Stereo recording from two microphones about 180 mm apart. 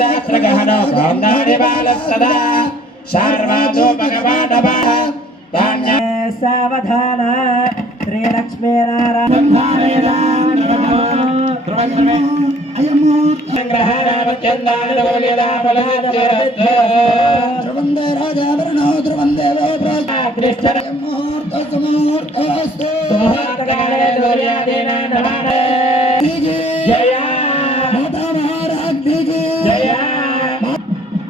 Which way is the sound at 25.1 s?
35° left (ahead or behind).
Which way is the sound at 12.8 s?
35° right (ahead or behind).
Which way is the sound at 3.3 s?
55° left (ahead or behind).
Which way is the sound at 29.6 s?
30° left (ahead or behind).